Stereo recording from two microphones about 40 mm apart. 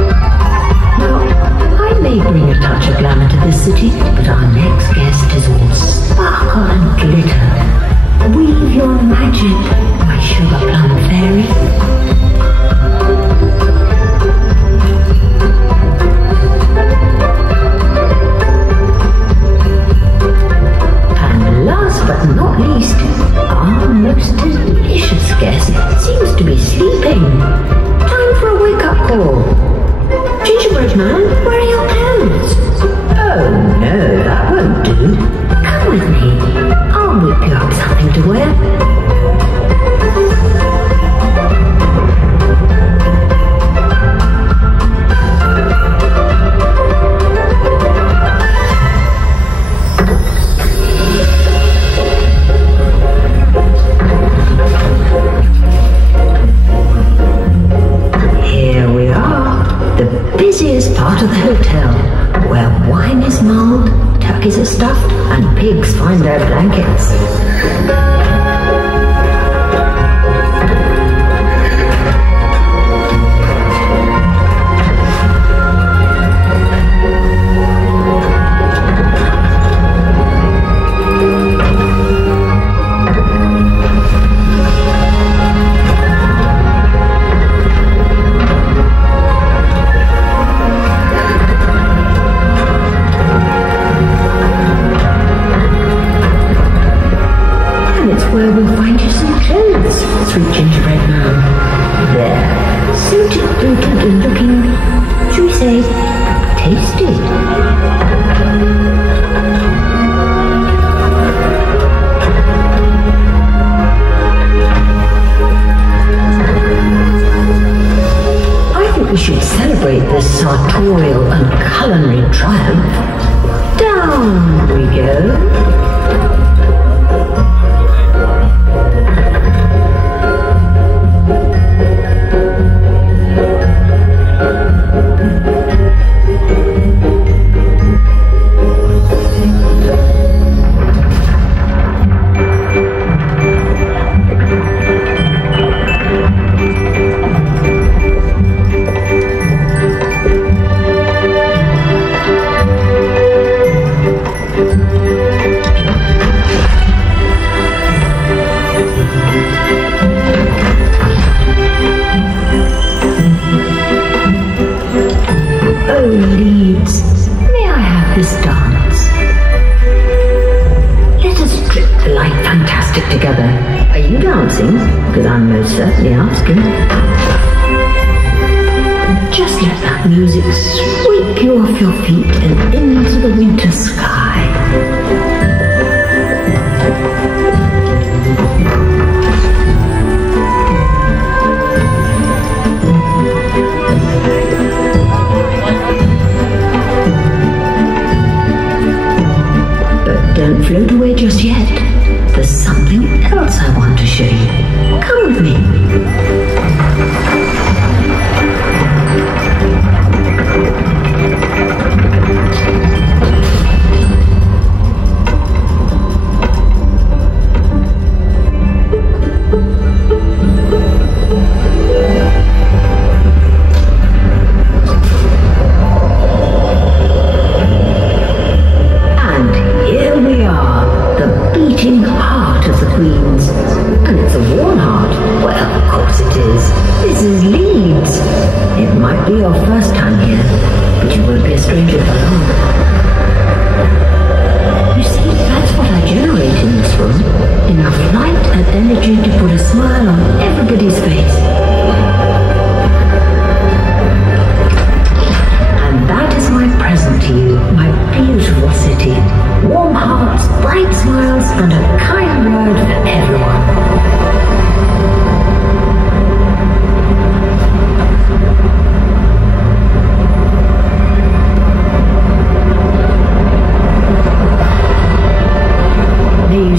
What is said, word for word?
I may bring a touch of glamour to this city, but our next guest is all sparkle and glitter. Weave your magic, my sugar plum fairy. Last but not least, our most delicious guest seems to be sleeping. Time for a wake-up call. Gingerbread man, where are your clothes? Oh no, that won't do. Come with me. I'll whip you up something to wear. Busiest part of the hotel, where wine is mulled, turkeys are stuffed, and pigs find their blankets. Where we'll find you some clothes, sweet gingerbread man. There, suited, booted, and looking, should we say, tasty. I think we should celebrate this sartorial and culinary triumph. Down we go. Together. Are you dancing? Because I'm most certainly asking. Just let that music sweep you off your feet and into the winter sky. But don't float away just yet. There's something else I want to show you. Come with me. Heart of the Queen's, and it's a worn heart. Well, of course it is. This is Leeds. It might be your first time here, but you won't be a stranger for long. You see, that's what I generate in this room. Enough light and energy to put a smile on everybody's face. And that is my present to you, my beautiful city. Warm hearts, bright smiles, and a kind word for everyone.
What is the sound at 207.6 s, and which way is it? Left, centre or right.
Music, centre.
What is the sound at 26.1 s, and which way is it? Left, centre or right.
Speech, right.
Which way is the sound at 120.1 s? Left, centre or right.
Right.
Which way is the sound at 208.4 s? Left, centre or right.
Left.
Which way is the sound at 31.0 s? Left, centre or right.
Right.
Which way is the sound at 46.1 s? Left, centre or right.
Right.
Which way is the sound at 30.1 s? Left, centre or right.
Right.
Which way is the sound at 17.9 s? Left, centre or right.
Right.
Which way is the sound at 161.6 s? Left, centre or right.
Right.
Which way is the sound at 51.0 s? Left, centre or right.
Right.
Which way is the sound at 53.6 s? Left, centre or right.
Right.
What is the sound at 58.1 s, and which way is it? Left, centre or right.
Music, right.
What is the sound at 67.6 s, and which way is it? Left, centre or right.
Music, right.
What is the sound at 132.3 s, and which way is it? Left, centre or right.
Music, right.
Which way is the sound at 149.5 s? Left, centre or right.
Right.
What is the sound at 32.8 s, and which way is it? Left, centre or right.
Music, right.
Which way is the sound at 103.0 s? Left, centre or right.
Right.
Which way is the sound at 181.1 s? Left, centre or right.
Right.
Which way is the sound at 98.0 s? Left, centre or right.
Right.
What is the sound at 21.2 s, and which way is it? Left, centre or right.
Music, right.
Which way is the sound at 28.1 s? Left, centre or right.
Right.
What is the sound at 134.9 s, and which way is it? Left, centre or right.
Music, right.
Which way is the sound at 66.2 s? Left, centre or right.
Right.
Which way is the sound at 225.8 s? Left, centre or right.
Right.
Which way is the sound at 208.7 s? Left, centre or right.
Right.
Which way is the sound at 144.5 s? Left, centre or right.
Right.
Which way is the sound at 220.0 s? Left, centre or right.
Right.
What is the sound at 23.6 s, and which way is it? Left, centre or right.
Music, right.